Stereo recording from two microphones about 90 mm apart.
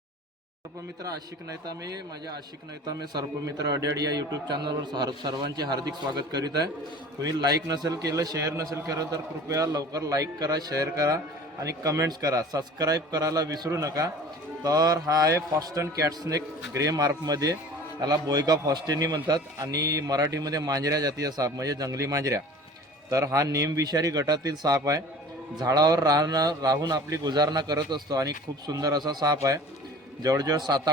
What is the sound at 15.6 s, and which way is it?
A man's voice, 45° right (ahead or behind).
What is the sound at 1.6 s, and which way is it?
A man's voice, 50° right (ahead or behind).